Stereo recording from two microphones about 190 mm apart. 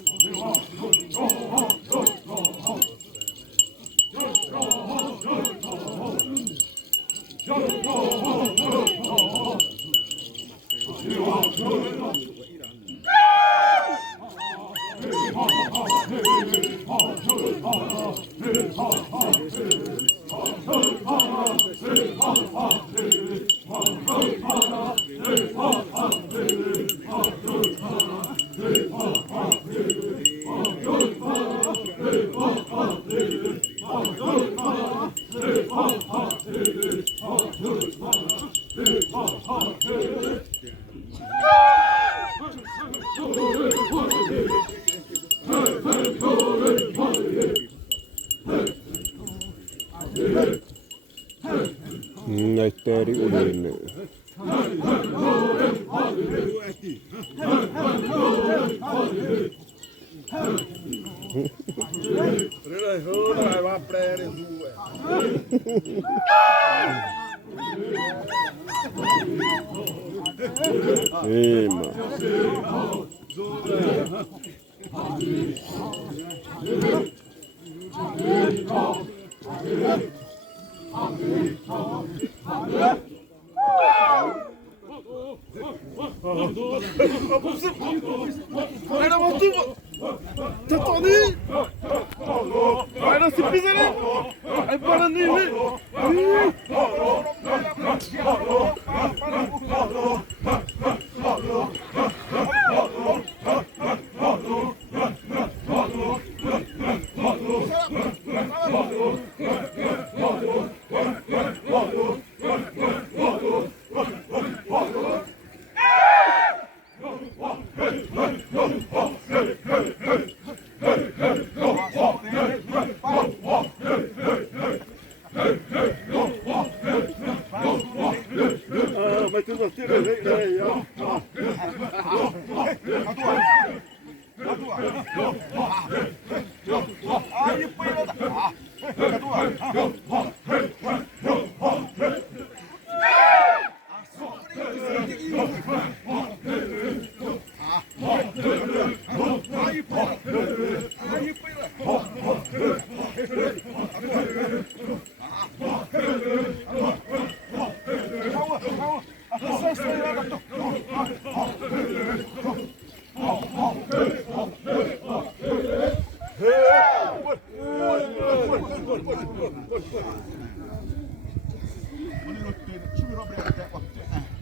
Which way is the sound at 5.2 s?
45° right (ahead or behind).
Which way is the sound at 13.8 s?
20° right (ahead or behind).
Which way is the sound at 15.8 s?
15° right (ahead or behind).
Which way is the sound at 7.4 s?
45° right (ahead or behind).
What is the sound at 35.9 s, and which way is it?
Wind chime, 35° right (ahead or behind).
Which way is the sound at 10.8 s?
50° right (ahead or behind).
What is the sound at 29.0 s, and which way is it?
Wind chime, 40° right (ahead or behind).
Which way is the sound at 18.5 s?
20° right (ahead or behind).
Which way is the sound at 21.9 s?
25° right (ahead or behind).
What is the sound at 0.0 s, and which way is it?
Wind chime, 10° right (ahead or behind).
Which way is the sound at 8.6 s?
10° right (ahead or behind).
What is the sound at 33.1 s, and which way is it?
Wind chime, 35° right (ahead or behind).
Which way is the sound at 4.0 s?
30° right (ahead or behind).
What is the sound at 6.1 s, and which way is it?
Wind chime, 20° right (ahead or behind).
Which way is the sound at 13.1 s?
10° left (ahead or behind).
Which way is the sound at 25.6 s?
35° right (ahead or behind).